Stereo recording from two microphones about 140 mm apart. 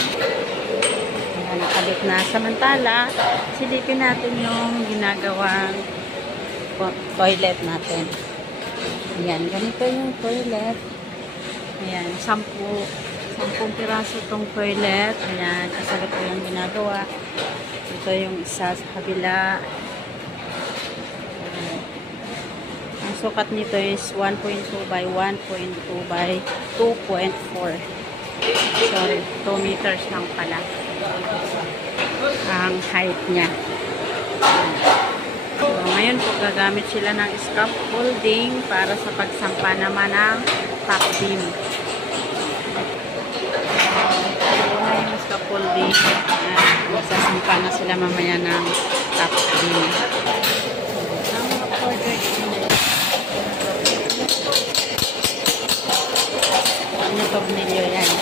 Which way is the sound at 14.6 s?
10° right (ahead or behind).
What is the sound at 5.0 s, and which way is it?
Speech, 10° right (ahead or behind).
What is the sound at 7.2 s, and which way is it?
Speech, 25° right (ahead or behind).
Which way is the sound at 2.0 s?
20° right (ahead or behind).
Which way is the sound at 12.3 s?
Centre (ahead or behind).